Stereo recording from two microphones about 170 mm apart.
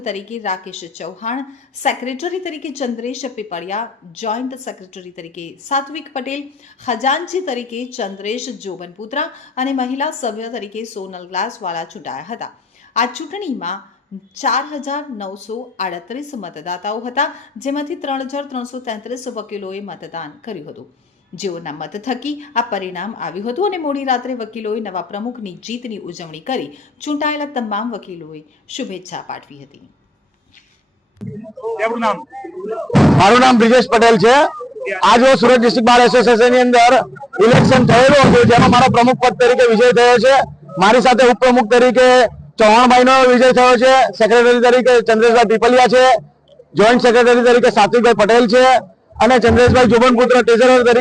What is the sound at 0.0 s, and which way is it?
A woman's voice, 40° left (ahead or behind).